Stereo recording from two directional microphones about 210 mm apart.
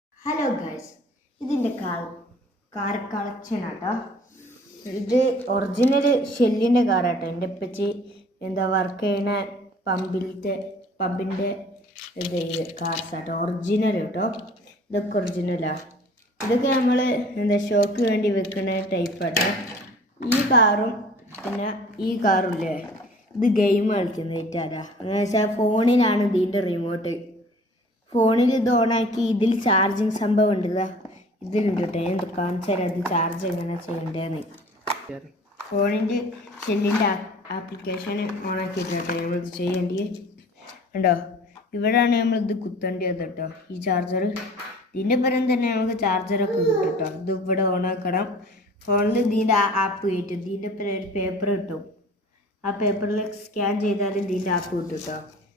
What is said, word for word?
Hello guys, ഇതിൻ്റെ car car കളക്ഷനാട്ടോ. ഇത് original ഷെല്ലിൻ്റെ കാറാട്ടോ. എൻ്റെ ഉപ്പച്ചി എന്താ വർക്ക് ചെയ്യണ പമ്പിലത്തെ പമ്പിൻ്റെ ഇത് ഇത് കാർസാട്ടോ. ഒറിജിനൽ കേട്ടോ. ഇതൊക്കെ ഒറിജിനലാണ്. ഇതൊക്കെ നമ്മൾ എന്താ ഷോക്ക് വേണ്ടി വെക്കുന്ന ടൈപ്പാട്ടോ. ഈ കാറും പിന്നെ ഈ കാറും ഇല്ലേ, ഇത് ഗെയിം കളിക്കുന്നത് ഏറ്റാലാ. എന്ന് വെച്ചാൽ ഫോണിലാണ് ഇതിൻ്റെ റിമോട്ട്. ഫോണിൽ ഇത് ഓണാക്കി ഇതിൽ ചാർജിങ് സംഭവം ഉണ്ട്. ഇതാ ഇതിലുണ്ട് കേട്ടോ. ഞാൻ കാണിച്ചു തരാം ഇത് ചാർജ് എങ്ങനെ ചെയ്യേണ്ടതെന്ന്. ഫോണിൻ്റെ ഷെല്ലിൻ്റെ ആപ്ലിക്കേഷൻ ഓണാക്കിയിട്ട് കേട്ടോ നമ്മളിത് ചെയ്യേണ്ടത്. ഉണ്ടോ, ഇവിടെയാണ് നമ്മളിത് കുത്തേണ്ടത് കേട്ടോ. ഈ ചാർജർ ഇതിൻ്റെ പരം തന്നെ നമുക്ക് ചാർജറൊക്കെ കിട്ടും കേട്ടോ. ഇത് ഇവിടെ ഓണാക്കണം. ഫോണിൽ ഇതിൻ്റെ ആപ്പ് കിട്ടും. ഇതിൻ്റെ ഒരു പേപ്പർ കിട്ടും. ആ പേപ്പറിൽ സ്കാൻ ചെയ്താൽ ഇതിൻ്റെ ആപ്പ് കിട്ടും കേട്ടോ.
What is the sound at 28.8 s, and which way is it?
A woman's voice, 20° left (ahead or behind).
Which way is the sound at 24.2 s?
20° left (ahead or behind).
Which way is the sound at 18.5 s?
55° left (ahead or behind).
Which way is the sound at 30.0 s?
35° left (ahead or behind).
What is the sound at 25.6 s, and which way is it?
A woman's voice, 30° left (ahead or behind).